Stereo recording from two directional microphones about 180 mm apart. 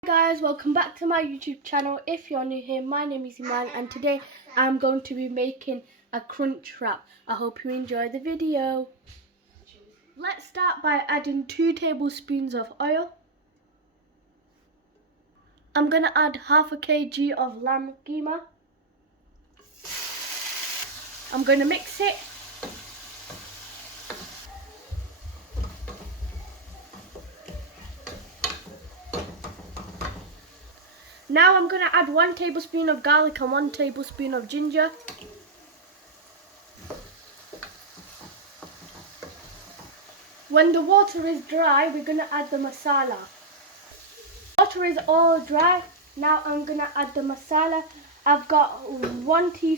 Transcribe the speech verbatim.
Hi guys, welcome back to my YouTube channel. If you're new here, my name is Iman and today I'm going to be making a crunch wrap. I hope you enjoy the video. Let's start by adding two tablespoons of oil. I'm going to add half a kg of lamb keema. I'm going to mix it. Now I'm going to add one tablespoon of garlic and one tablespoon of ginger. When the water is dry, we're going to add the masala. Water is all dry. Now I'm going to add the masala. I've got one teaspoon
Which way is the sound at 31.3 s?
65° right (ahead or behind).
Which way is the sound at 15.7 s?
70° right (ahead or behind).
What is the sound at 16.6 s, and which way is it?
A woman's voice, 65° right (ahead or behind).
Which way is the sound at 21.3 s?
80° right.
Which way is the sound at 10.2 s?
70° right (ahead or behind).